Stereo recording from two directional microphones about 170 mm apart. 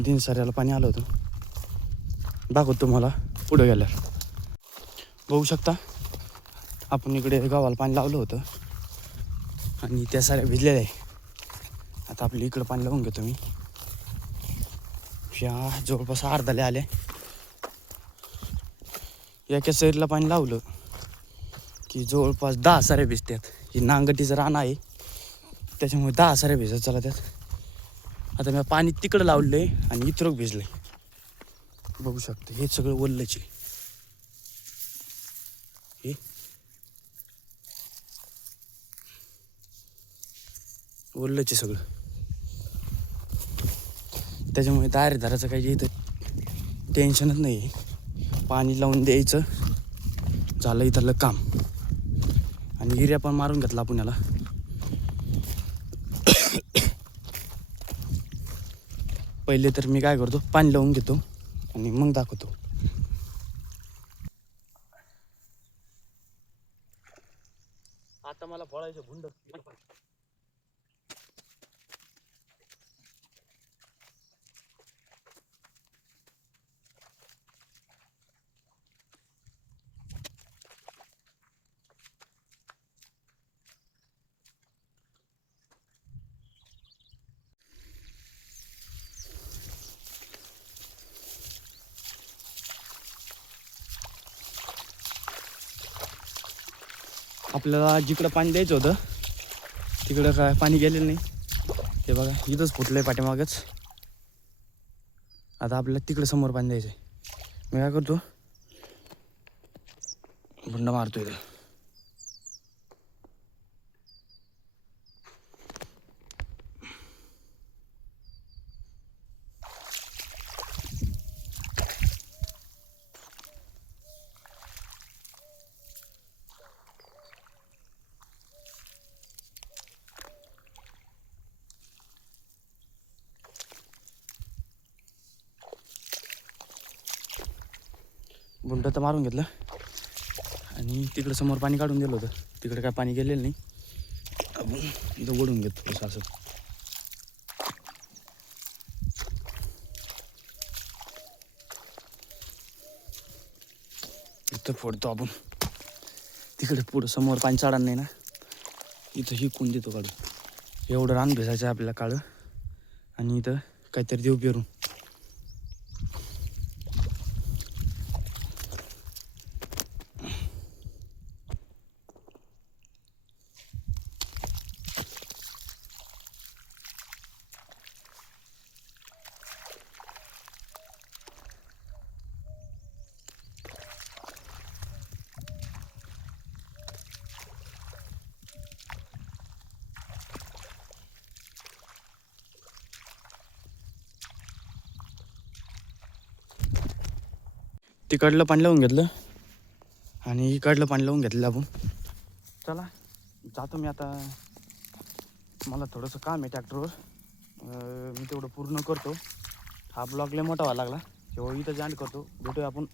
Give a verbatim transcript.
तीन साऱ्याला पाणी आलं होतं. दाखवतो तुम्हाला पुढे गेल्यावर. बघू शकता आपण इकडे गावाला पाणी लावलं होतं आणि त्या साऱ्या भिजलेल्या आहे. आता आपल्या इकडं पाणी लावून घेतो मी. या जवळपास अर्धाले आले. एका साईडला पाणी लावलं की जवळपास दहा साऱ्या भिजतात. ही नांगटीचं रान आहे त्याच्यामुळे दहा साऱ्या भिजत चला त्यात. आता मी पाणी तिकडं लावलं आहे आणि इतरक भिजलं आहे. बघू शकतो हे सगळं ओललंच आहे. हे ओललंच आहे सगळं. त्याच्यामुळे दारेदाराचं काही इथं टेन्शनच नाही आहे. पाणी लावून द्यायचं झालं इथलं काम. आणि हिऱ्या पण मारून घेतला आपण याला. पहिले तर मी काय करतो पाणी लावून घेतो आणि मग दाखवतो. आता मला फळायचं भुंड. आपल्याला जिकडं पाणी द्यायचं होतं तिकडं काय पाणी गेलेलं नाही. हे बघा इथंच फुटलं आहे पाठीमागच. आता आपल्याला तिकडं समोर पाणी द्यायचं आहे. मी काय करतो भुंडा मारतो इथं. भुंड तर मारून घेतलं आणि तिकडं समोर पाणी काढून दिलं होतं. तिकडे काय पाणी गेलेलं नाही. आपण इथं ओढून घेतो थोडंसं असं. इथं फोडतो आपण. तिकडे पुढं समोर पाणी चाडणार नाही ना. इथं ही कोण देतो काढून. एवढं रान भिजायचं आहे आपल्याला काळं. आणि इथं काहीतरी देऊ पेरून. तिकडलं पाणी लावून घेतलं आणि इकडलं पाणी लावून घेतलं आपण. चला जातो मी आता. मला थोडंसं काम आहे ट्रॅक्टरवर. मी तेवढं पूर्ण करतो. हा ब्लॉग लय मोठा व्हायला लागला. तेव्हा इथं जॉईन करतो. भेटूया आपण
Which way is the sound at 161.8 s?
10° right (ahead or behind).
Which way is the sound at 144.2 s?
45° right (ahead or behind).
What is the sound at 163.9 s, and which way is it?
Speech, 35° right (ahead or behind).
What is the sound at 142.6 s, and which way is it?
Speech, 5° left (ahead or behind).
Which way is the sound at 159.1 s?
35° right (ahead or behind).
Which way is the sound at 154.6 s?
Centre (ahead or behind).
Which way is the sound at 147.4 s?
10° right (ahead or behind).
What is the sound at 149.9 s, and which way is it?
Slosh, 30° right (ahead or behind).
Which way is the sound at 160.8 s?
30° right (ahead or behind).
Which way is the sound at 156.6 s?
20° right (ahead or behind).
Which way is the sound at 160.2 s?
20° right (ahead or behind).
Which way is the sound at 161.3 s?
5° left (ahead or behind).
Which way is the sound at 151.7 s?
25° right (ahead or behind).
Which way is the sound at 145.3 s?
50° right (ahead or behind).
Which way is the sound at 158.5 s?
5° right (ahead or behind).